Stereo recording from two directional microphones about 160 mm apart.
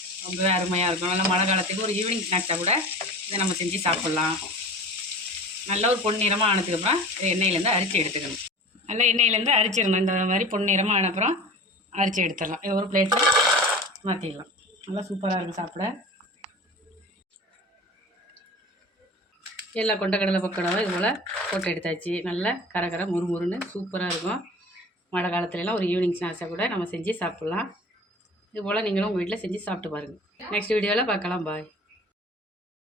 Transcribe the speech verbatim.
ரொம்ப அருமையாக இருக்கும். நல்லா மழை காலத்துக்கு ஒரு ஈவினிங் ஸ்நாக்ஸாக கூட இதை நம்ம செஞ்சு சாப்பிட்லாம். நல்லா ஒரு பொன்னிறமாக ஆனதுக்கப்புறம் எண்ணெயிலேருந்து அரிச்சு எடுத்துக்கணும். நல்லா எண்ணெயிலேருந்து அரிச்சிடணும். இந்த மாதிரி பொன்னிறமாக ஆனப்புறம் அரிச்சு எடுத்துடலாம். இது ஒரு பிளேட்டில் மாற்றிடலாம். நல்லா சூப்பராக இருக்கும் சாப்பிட. எல்லா கொண்டக்கடலை பக்கடவும் இது போல் போட்டு எடுத்தாச்சு. நல்லா கரகர முறுமுறுன்னு சூப்பராக இருக்கும். மழை காலத்துலலாம் ஒரு ஈவினிங் ஸ்நாக்ஸாக கூட நம்ம செஞ்சு சாப்பிட்லாம். இது போல் நீங்களும் உங்கள் வீட்டில் செஞ்சு சாப்பிட்டு பாருங்கள். நெக்ஸ்ட் வீடியோவில் பார்க்கலாம். பாய்.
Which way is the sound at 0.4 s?
40° right (ahead or behind).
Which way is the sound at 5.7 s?
40° right (ahead or behind).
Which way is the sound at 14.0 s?
40° right (ahead or behind).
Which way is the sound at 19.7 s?
10° left (ahead or behind).